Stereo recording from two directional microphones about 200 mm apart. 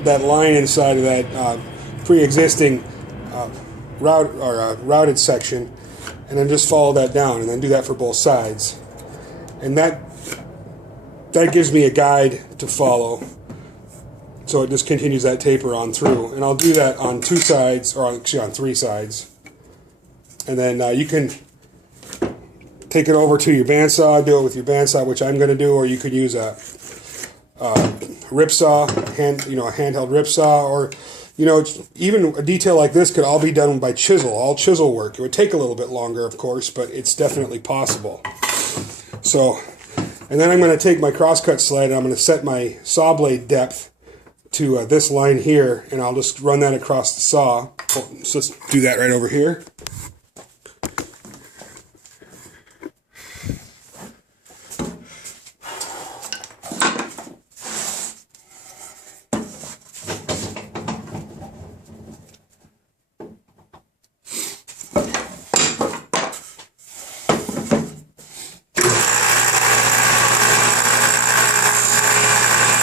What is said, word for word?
That line inside of that uh, pre-existing uh, route or uh, routed section, and then just follow that down, and then do that for both sides, and that that gives me a guide to follow. So it just continues that taper on through, and I'll do that on two sides, or actually on three sides, and then uh, you can take it over to your bandsaw, do it with your bandsaw, which I'm going to do, or you could use a Uh, rip saw, hand, you know, a handheld rip saw, or, you know, even a detail like this could all be done by chisel, all chisel work. It would take a little bit longer, of course, but it's definitely possible. So, and then I'm going to take my crosscut slide and I'm going to set my saw blade depth to uh, this line here, and I'll just run that across the saw. So let's do that right over here.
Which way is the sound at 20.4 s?
20° right (ahead or behind).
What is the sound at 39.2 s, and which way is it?
Speech, 40° right (ahead or behind).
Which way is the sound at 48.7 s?
50° right (ahead or behind).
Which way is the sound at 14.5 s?
30° right (ahead or behind).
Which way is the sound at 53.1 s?
Centre (ahead or behind).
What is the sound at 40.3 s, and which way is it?
Speech, 25° right (ahead or behind).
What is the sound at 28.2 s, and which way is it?
Speech, 25° right (ahead or behind).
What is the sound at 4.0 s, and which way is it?
Speech, 25° right (ahead or behind).